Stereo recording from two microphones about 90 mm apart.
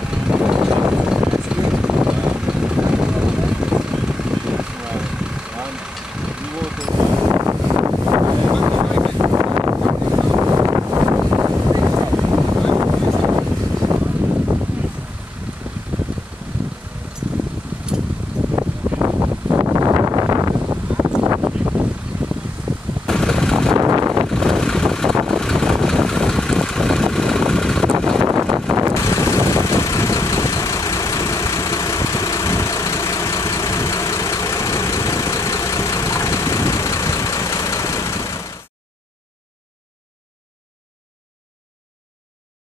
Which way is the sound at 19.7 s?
35° right (ahead or behind).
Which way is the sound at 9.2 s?
35° right (ahead or behind).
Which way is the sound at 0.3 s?
10° right (ahead or behind).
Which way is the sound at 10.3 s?
30° right (ahead or behind).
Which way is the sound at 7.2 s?
30° right (ahead or behind).